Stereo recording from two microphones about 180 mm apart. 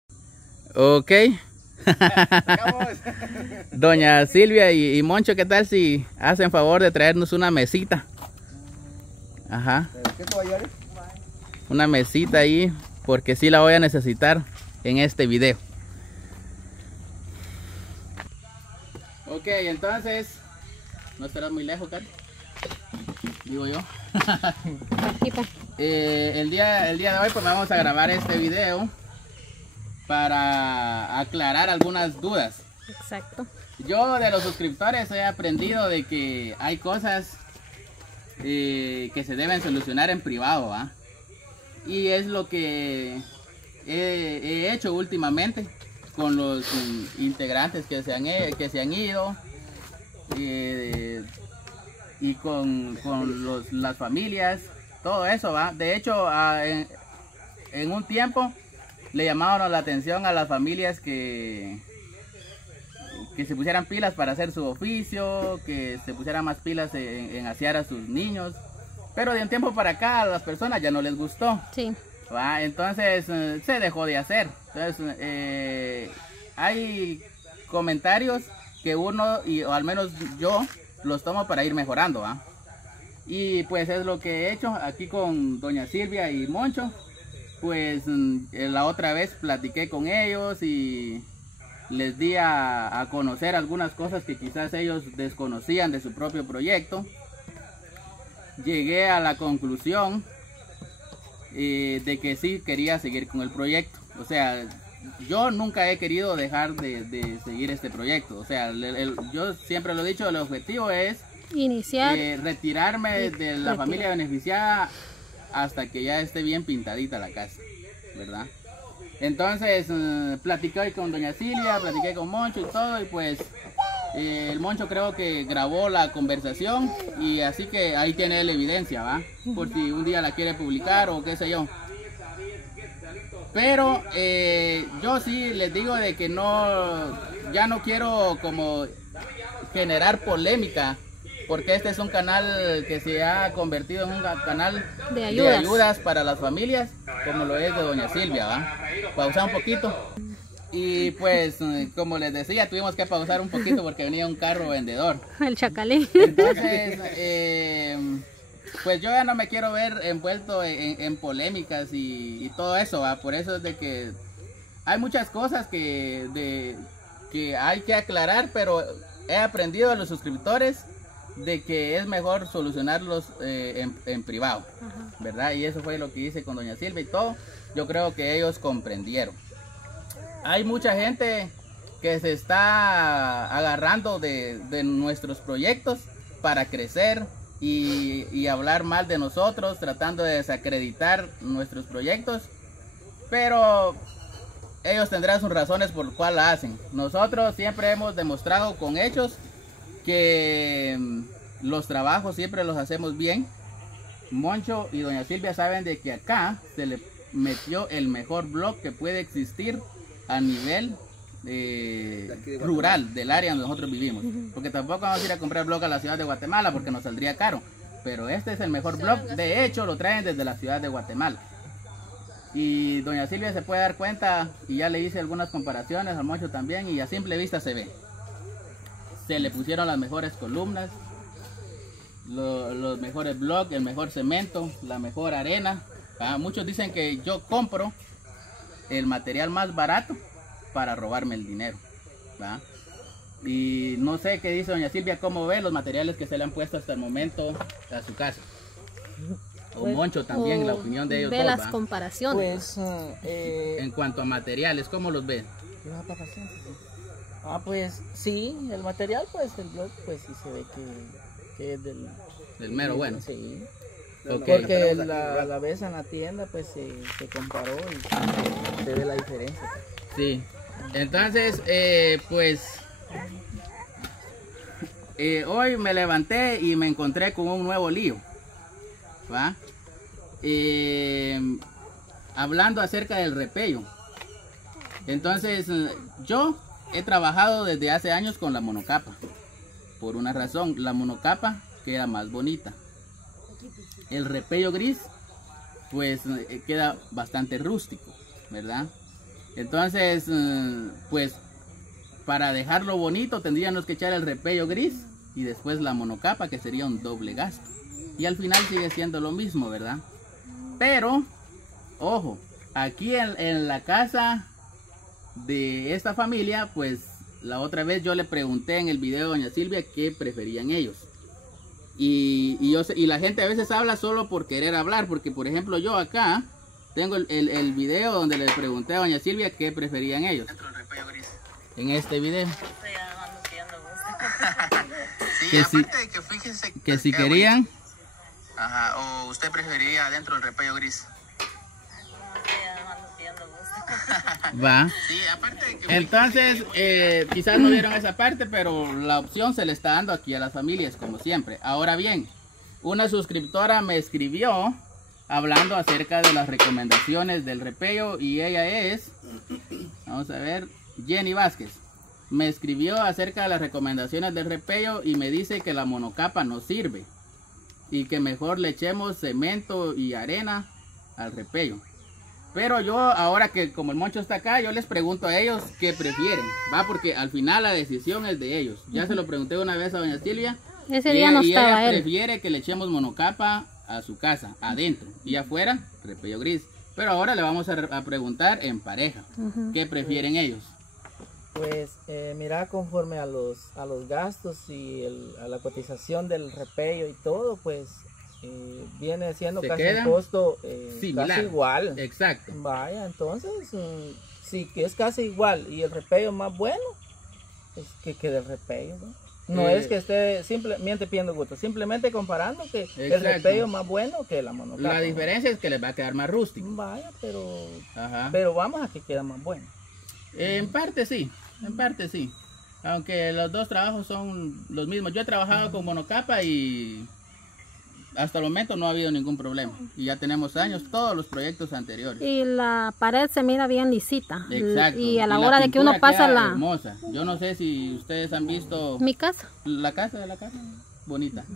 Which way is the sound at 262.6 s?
60° left (ahead or behind).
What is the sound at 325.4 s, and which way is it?
Speech, 25° left (ahead or behind).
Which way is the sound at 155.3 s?
5° right (ahead or behind).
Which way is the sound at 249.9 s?
65° left (ahead or behind).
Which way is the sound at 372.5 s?
15° left (ahead or behind).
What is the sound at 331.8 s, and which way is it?
Speech, 25° left (ahead or behind).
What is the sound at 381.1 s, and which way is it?
Speech, 30° left (ahead or behind).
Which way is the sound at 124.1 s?
20° left (ahead or behind).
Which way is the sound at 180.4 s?
20° left (ahead or behind).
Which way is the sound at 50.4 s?
20° left (ahead or behind).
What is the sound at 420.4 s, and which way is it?
Speech, 45° left (ahead or behind).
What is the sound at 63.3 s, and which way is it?
Speech, 15° left (ahead or behind).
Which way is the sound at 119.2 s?
20° left (ahead or behind).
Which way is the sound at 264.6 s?
15° left (ahead or behind).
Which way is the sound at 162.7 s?
20° left (ahead or behind).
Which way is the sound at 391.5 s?
15° left (ahead or behind).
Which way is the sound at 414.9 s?
50° left (ahead or behind).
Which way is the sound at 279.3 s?
20° left (ahead or behind).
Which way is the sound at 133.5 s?
25° left (ahead or behind).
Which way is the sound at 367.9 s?
20° left (ahead or behind).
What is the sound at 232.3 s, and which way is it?
Speech, 25° left (ahead or behind).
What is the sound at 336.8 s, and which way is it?
Speech, 60° left (ahead or behind).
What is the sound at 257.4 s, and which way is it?
Speech, 20° left (ahead or behind).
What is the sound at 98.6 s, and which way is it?
Speech, 15° left (ahead or behind).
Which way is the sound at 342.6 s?
20° left (ahead or behind).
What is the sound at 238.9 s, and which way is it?
Speech, 20° left (ahead or behind).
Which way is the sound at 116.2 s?
20° left (ahead or behind).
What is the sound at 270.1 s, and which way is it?
Speech, 55° left (ahead or behind).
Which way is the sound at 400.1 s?
20° left (ahead or behind).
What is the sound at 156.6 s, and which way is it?
Speech, 20° left (ahead or behind).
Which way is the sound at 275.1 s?
10° left (ahead or behind).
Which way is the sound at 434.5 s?
25° left (ahead or behind).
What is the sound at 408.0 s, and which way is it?
Speech, 15° left (ahead or behind).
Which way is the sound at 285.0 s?
20° left (ahead or behind).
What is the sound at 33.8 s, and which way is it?
Speech, 25° left (ahead or behind).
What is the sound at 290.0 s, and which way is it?
A man's voice, 20° left (ahead or behind).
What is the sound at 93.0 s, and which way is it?
Speech, 15° left (ahead or behind).